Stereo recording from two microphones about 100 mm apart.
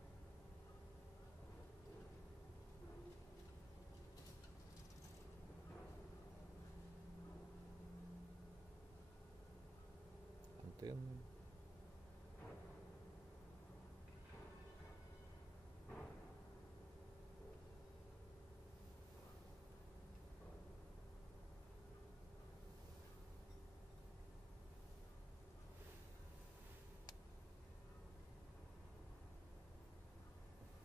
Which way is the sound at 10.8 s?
45° right (ahead or behind).